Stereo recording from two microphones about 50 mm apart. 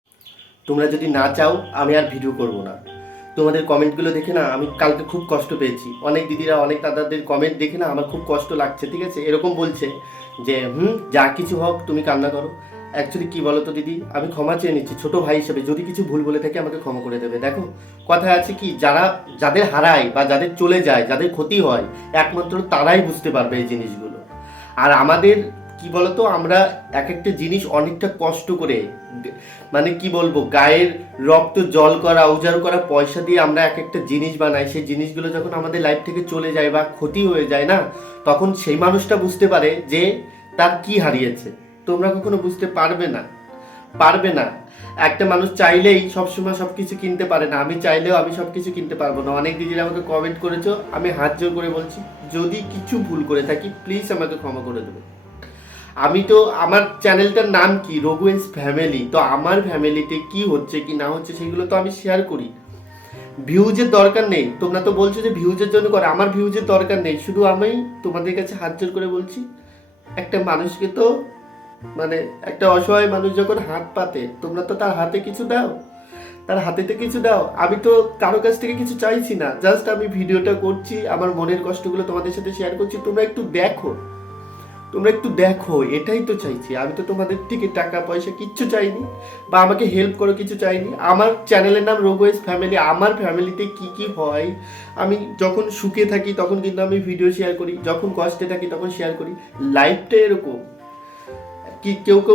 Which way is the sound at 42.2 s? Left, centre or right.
Left.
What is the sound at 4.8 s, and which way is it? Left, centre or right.
Speech, left.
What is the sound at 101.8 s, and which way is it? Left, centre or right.
Speech, left.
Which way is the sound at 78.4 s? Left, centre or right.
Left.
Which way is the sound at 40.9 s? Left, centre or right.
Left.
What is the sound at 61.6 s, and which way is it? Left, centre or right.
Speech, left.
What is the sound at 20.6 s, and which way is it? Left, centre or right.
Speech, left.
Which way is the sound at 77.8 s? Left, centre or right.
Left.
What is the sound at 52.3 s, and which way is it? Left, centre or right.
Speech, left.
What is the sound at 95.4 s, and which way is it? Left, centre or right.
Speech, centre.